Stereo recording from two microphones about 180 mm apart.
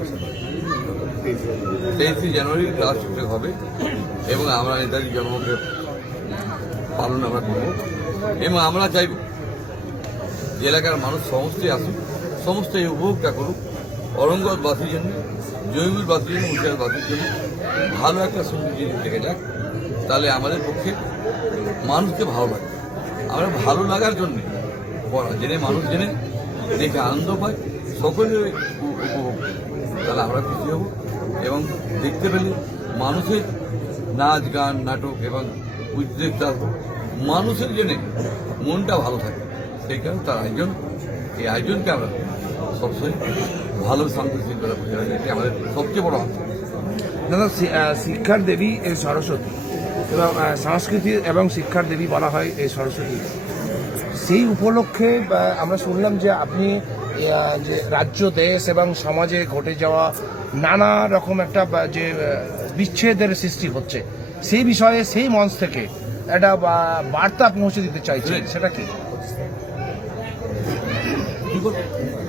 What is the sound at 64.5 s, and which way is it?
A man's voice, 10° right (ahead or behind).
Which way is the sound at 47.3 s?
5° right (ahead or behind).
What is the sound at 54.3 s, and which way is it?
A man's voice, 10° right (ahead or behind).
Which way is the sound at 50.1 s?
10° right (ahead or behind).